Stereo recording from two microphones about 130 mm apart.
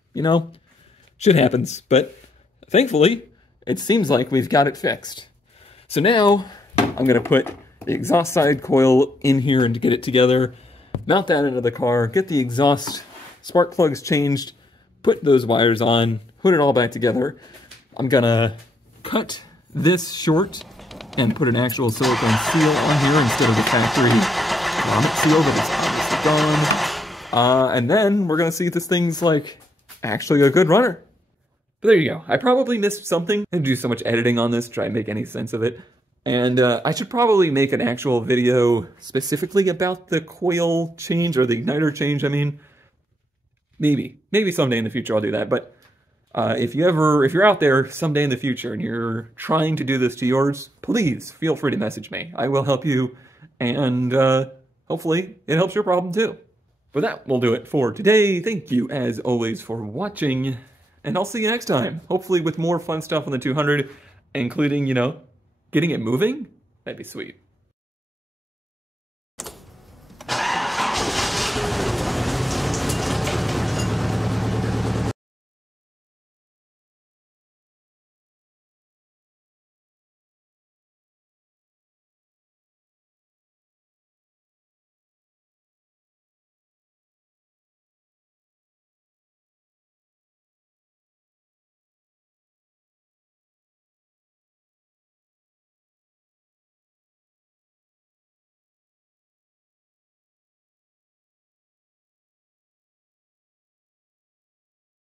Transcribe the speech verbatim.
you know, shit happens. But thankfully, it seems like we've got it fixed. So now, I'm going to put the exhaust side coil in here and to get it together, mount that into the car, get the exhaust spark plugs changed, put those wires on, put it all back together. I'm going to cut this short and put an actual silicone seal on here instead of the factory grommet seal that is obviously gone. Uh, and then we're going to see if this thing's like actually a good runner. But there you go. I probably missed something. I didn't do so much editing on this to try and make any sense of it. And uh, I should probably make an actual video specifically about the coil change, or the igniter change, I mean. Maybe. Maybe someday in the future I'll do that. But uh, if you ever, if you're out there someday in the future and you're trying to do this to yours, please feel free to message me. I will help you, and uh, hopefully it helps your problem too. But that will do it for today. Thank you, as always, for watching, and I'll see you next time. Hopefully with more fun stuff on the two hundred, including, you know, getting it moving? That'd be sweet.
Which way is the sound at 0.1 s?
30° left (ahead or behind).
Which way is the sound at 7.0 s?
20° left (ahead or behind).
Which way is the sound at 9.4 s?
40° left (ahead or behind).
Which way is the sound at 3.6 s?
30° left (ahead or behind).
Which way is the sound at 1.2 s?
55° left (ahead or behind).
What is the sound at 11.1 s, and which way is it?
Speech, 35° left (ahead or behind).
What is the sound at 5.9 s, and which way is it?
Speech, 50° left (ahead or behind).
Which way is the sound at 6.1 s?
35° left (ahead or behind).